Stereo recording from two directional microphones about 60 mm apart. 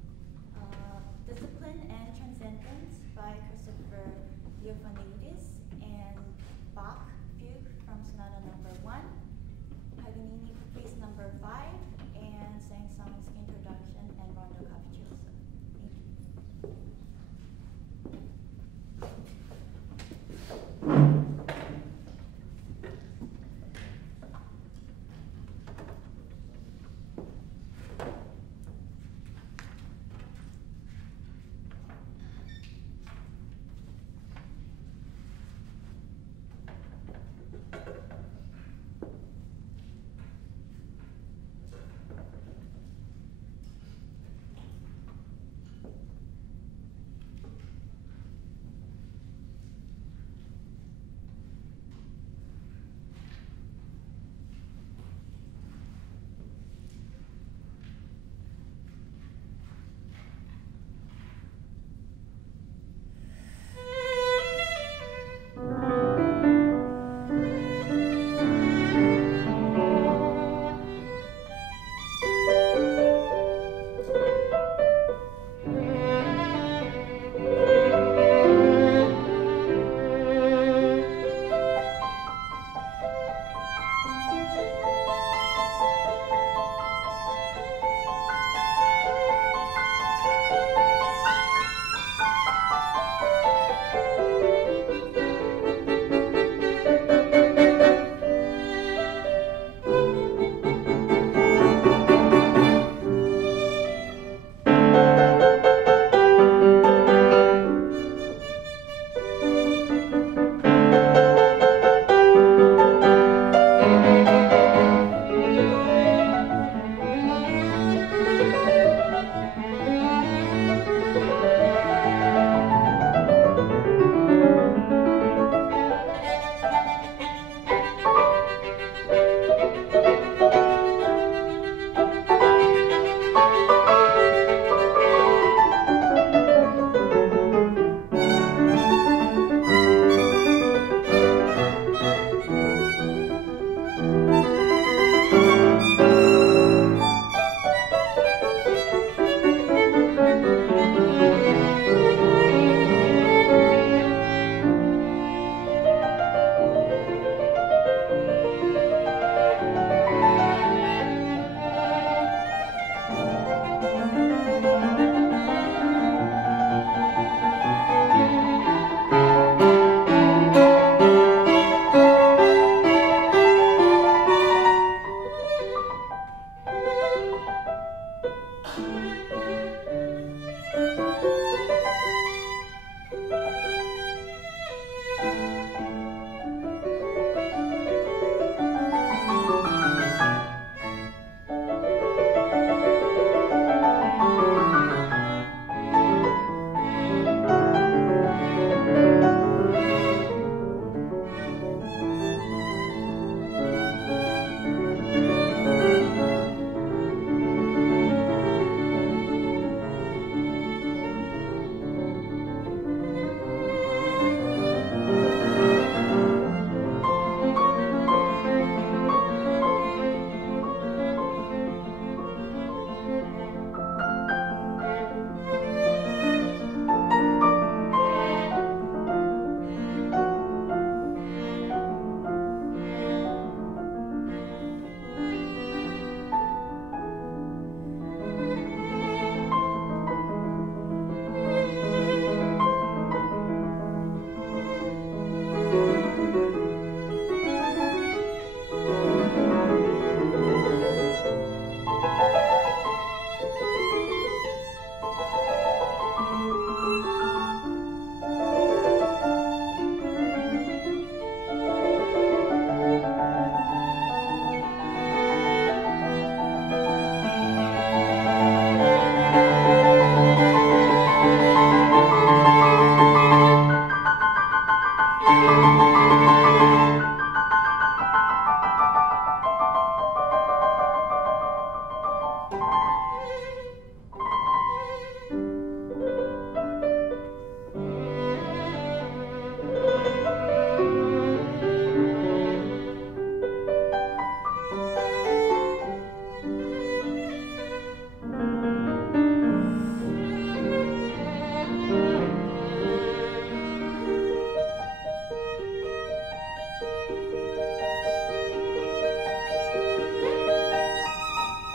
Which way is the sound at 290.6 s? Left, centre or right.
Right.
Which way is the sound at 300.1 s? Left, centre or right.
Right.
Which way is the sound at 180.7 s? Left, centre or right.
Right.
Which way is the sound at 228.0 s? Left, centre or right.
Right.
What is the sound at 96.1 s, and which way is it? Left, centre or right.
Music, right.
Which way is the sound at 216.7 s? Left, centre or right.
Right.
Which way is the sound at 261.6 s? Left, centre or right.
Right.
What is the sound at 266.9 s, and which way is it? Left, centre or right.
Music, right.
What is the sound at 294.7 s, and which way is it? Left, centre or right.
Violin, right.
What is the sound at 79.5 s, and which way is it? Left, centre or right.
Violin, right.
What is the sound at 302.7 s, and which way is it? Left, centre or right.
Music, right.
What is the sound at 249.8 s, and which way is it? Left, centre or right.
Music, right.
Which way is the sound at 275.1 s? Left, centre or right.
Right.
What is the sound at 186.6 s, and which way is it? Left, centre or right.
Music, right.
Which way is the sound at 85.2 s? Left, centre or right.
Right.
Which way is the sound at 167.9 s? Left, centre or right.
Right.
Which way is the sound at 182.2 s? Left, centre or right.
Right.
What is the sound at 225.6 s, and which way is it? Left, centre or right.
Music, right.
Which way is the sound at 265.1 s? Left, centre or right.
Right.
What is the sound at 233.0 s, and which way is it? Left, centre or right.
Music, right.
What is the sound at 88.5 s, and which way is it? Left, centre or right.
Music, right.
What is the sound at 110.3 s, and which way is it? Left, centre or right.
Music, centre.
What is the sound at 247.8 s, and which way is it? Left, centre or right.
Violin, right.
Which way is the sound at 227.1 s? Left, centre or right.
Centre.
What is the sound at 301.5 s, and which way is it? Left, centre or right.
Violin, right.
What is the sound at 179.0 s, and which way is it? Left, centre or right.
Music, right.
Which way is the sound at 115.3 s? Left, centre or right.
Right.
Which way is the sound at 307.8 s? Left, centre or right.
Right.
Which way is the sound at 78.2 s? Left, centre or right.
Right.